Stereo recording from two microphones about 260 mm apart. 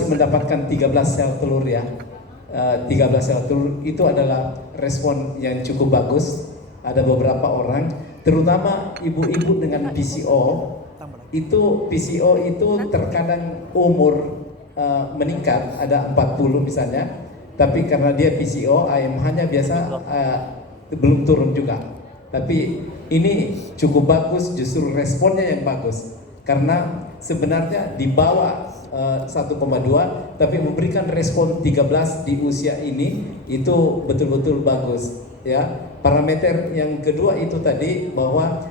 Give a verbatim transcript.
mendapatkan tiga belas sel telur ya. Uh, tiga belas sel telur itu adalah respon yang cukup bagus. Ada beberapa orang, terutama ibu-ibu dengan P C O, itu P C O itu terkadang umur uh, meningkat, ada empat puluh misalnya, tapi karena dia P C O, A M H-nya biasa uh, belum turun juga. Tapi ini cukup bagus, justru responnya yang bagus, karena sebenarnya di bawah uh, satu koma dua, tapi memberikan respon tiga belas di usia ini itu betul-betul bagus ya. Parameter yang kedua itu tadi bahwa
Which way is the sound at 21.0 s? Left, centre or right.
Left.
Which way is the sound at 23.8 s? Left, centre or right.
Left.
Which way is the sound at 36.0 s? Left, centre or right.
Left.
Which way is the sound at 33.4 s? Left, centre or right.
Left.